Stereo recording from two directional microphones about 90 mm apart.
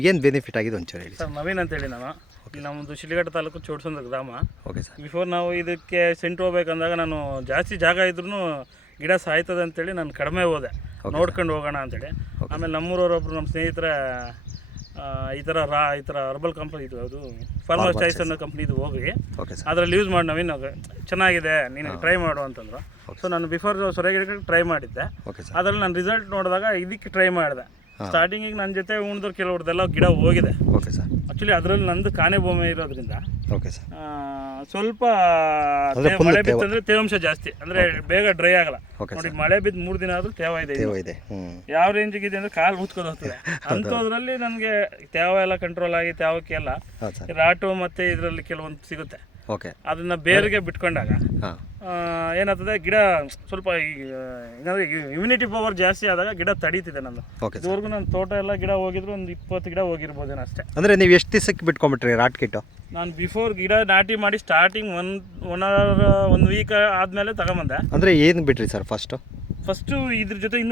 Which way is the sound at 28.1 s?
60° left (ahead or behind).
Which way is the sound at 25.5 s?
65° left (ahead or behind).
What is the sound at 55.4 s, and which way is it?
Speech, 50° left (ahead or behind).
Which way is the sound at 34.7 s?
40° right (ahead or behind).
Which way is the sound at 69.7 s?
20° right (ahead or behind).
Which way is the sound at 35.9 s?
10° right (ahead or behind).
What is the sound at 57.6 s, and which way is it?
Speech, 50° left (ahead or behind).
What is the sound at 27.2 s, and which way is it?
Speech, 40° left (ahead or behind).